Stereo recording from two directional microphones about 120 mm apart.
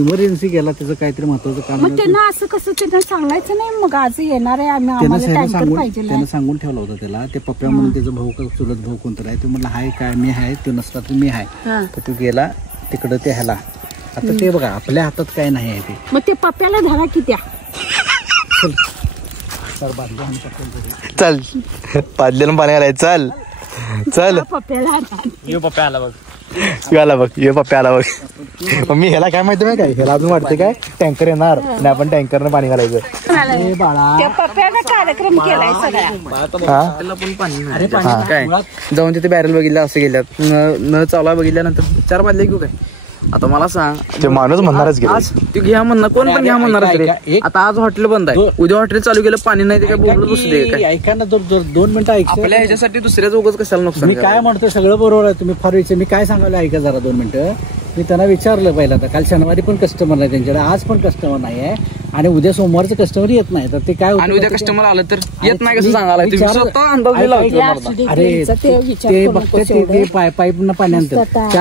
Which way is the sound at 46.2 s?
50° left (ahead or behind).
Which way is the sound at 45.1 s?
5° right (ahead or behind).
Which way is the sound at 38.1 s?
15° right (ahead or behind).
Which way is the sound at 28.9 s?
65° right (ahead or behind).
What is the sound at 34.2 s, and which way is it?
Speech, 90° right.